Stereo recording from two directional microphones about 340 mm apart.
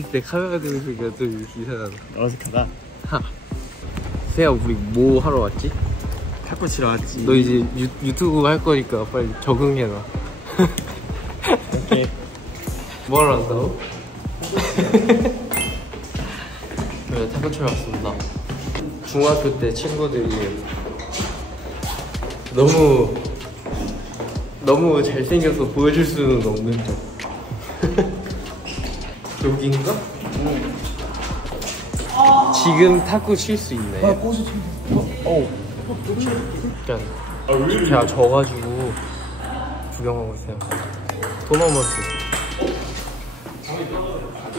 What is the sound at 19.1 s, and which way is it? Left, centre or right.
Speech, centre.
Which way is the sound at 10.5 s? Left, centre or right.
Centre.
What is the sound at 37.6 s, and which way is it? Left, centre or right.
A man's voice, centre.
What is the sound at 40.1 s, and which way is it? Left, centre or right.
A man's voice, centre.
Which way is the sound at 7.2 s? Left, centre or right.
Centre.